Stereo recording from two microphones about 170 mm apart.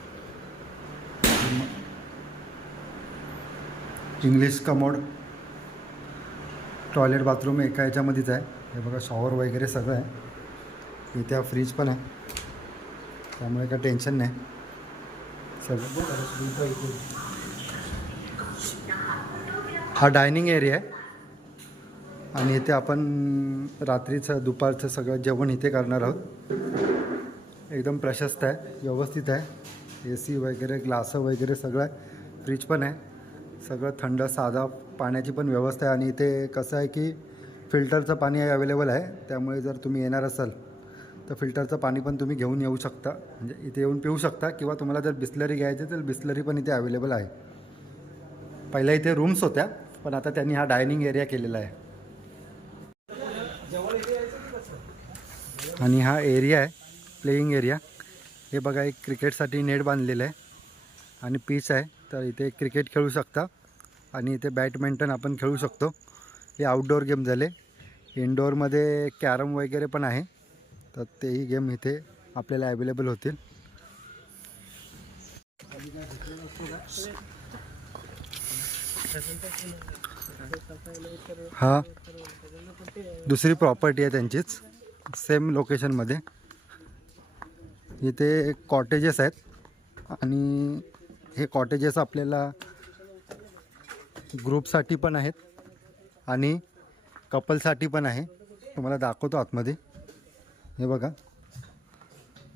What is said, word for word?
English commode, toilet bathroom एका याच्यामध्येच आहे. हे बघा शॉवर वगैरे सगळं आहे. इथे फ्रीज पण आहे, त्यामुळे काय टेन्शन नाही. सगळं हा डायनिंग एरिया आहे आणि इथे आपण रात्रीचं दुपारचं सगळं जेवण इथे करणार आहोत. एकदम प्रशस्त आहे, व्यवस्थित आहे. ए सी वगैरे, ग्लास वगैरे सगळं आहे. फ्रीज पण आहे. सगळं थंड साधा पाण्याची पण व्यवस्था आहे. आणि इथे कसं आहे की फिल्टरचं पाणी अवेलेबल आहे, त्यामुळे जर तुम्ही येणार असाल तर फिल्टरचं पाणी पण तुम्ही घेऊन येऊ शकता, म्हणजे इथे येऊन पिऊ शकता. किंवा तुम्हाला जर बिस्लरी घ्यायची तर बिस्लरी पण इथे अवेलेबल आहे. पहिल्या इथे रूम्स होत्या, पण आता त्यांनी हा डायनिंग एरिया केलेला आहे. आणि हा एरिया आहे प्लेइंग एरिया. हे बघा एक क्रिकेटसाठी नेट बांधलेलं आहे आणि पिच आहे, तर इथे क्रिकेट खेळू शकता. आणि इथे बॅडमिंटन आपण खेळू शकतो. हे आउटडोअर गेम झाले. इनडोअरमध्ये कॅरम वगैरे पण आहे, तर तेही गेम इथे आपल्याला अवेलेबल होतील. हा दुसरी प्रॉपर्टी आहे त्यांचीच, सेम लोकेशनमध्ये. इथे कॉटेजेस आहेत आणि हे कॉटेजेस आपल्याला ग्रुपसाठी पण आहेत आणि कपलसाठी पण आहे. तुम्हाला दाखवतो आतमध्ये. हे बघा,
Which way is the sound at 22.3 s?
20° left (ahead or behind).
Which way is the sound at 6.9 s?
10° left (ahead or behind).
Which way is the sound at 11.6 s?
25° left (ahead or behind).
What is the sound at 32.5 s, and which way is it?
A man's voice, 10° left (ahead or behind).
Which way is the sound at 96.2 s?
20° left (ahead or behind).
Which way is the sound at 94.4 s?
30° left (ahead or behind).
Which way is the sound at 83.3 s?
5° left (ahead or behind).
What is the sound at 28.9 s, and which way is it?
A man's voice, 30° left (ahead or behind).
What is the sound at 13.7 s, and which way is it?
Speech, 20° left (ahead or behind).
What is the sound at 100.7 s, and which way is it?
Speech, 25° left (ahead or behind).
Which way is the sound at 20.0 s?
15° left (ahead or behind).